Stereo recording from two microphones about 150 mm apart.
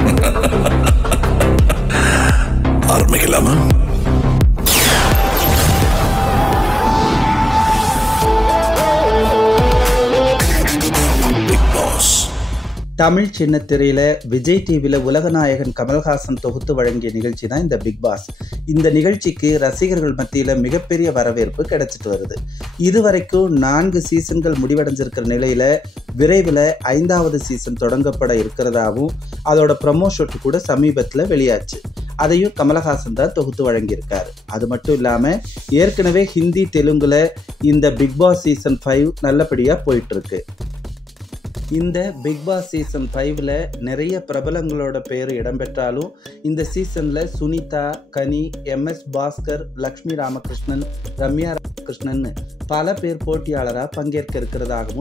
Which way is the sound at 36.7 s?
25° left (ahead or behind).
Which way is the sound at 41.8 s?
30° left (ahead or behind).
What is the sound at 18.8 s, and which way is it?
Speech, 25° left (ahead or behind).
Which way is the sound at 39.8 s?
Centre (ahead or behind).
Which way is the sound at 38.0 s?
Centre (ahead or behind).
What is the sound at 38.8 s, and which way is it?
Speech, 25° left (ahead or behind).